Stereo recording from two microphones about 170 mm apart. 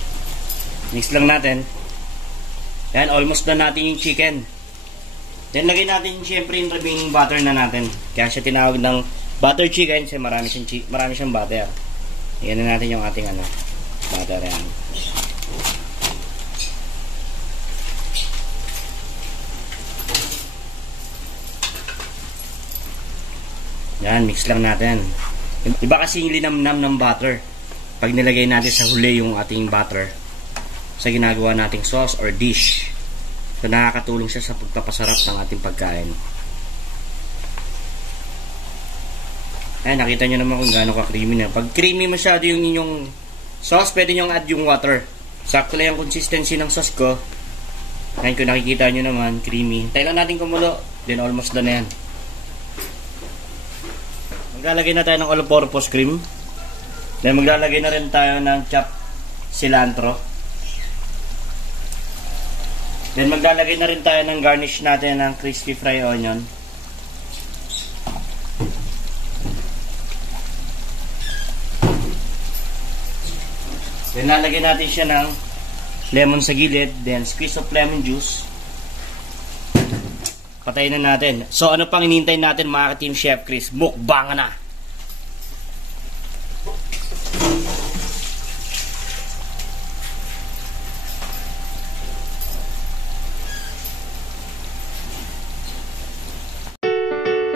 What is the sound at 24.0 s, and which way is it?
Speech, 60° right (ahead or behind).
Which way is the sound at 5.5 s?
70° right (ahead or behind).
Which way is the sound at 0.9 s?
65° right (ahead or behind).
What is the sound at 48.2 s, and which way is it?
Speech, 65° right (ahead or behind).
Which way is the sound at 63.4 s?
55° right (ahead or behind).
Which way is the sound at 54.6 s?
40° right (ahead or behind).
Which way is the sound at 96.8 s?
Centre (ahead or behind).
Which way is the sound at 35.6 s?
60° right (ahead or behind).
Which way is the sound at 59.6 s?
65° right (ahead or behind).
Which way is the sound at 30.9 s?
70° right (ahead or behind).